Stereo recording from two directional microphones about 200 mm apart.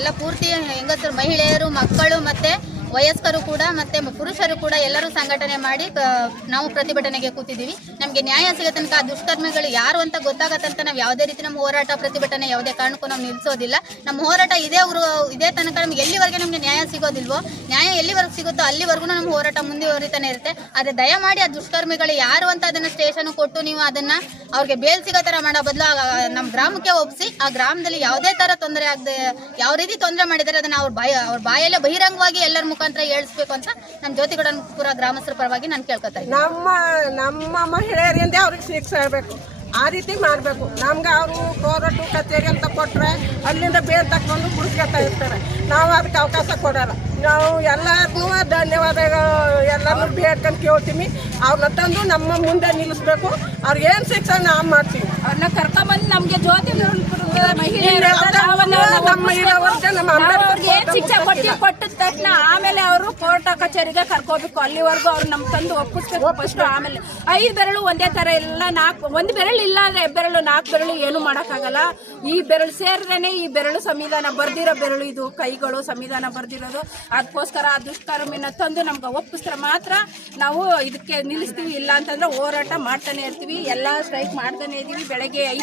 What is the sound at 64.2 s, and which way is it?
A woman's voice, 10° left (ahead or behind).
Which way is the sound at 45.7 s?
Centre (ahead or behind).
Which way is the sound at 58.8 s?
Centre (ahead or behind).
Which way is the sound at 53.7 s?
Centre (ahead or behind).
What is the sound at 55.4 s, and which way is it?
Speech, 15° left (ahead or behind).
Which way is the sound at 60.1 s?
15° left (ahead or behind).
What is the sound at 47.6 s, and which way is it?
Speech, centre (ahead or behind).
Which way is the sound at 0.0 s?
Centre (ahead or behind).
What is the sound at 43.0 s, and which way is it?
Vehicle, 5° left (ahead or behind).